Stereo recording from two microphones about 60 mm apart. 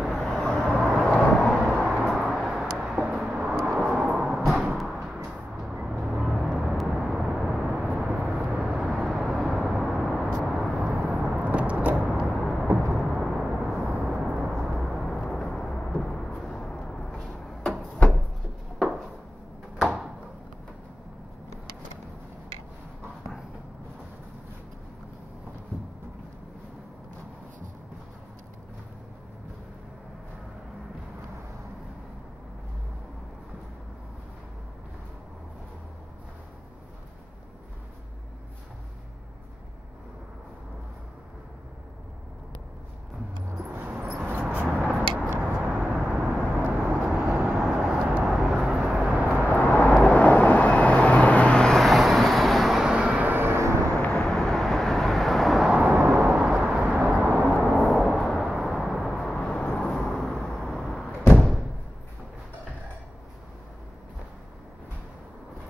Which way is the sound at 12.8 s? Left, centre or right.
Centre.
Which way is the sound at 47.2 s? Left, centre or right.
Right.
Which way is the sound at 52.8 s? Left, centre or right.
Centre.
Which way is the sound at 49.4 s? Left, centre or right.
Left.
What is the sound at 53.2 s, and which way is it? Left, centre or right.
Vehicle, right.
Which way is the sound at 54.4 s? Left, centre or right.
Centre.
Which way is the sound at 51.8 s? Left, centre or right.
Centre.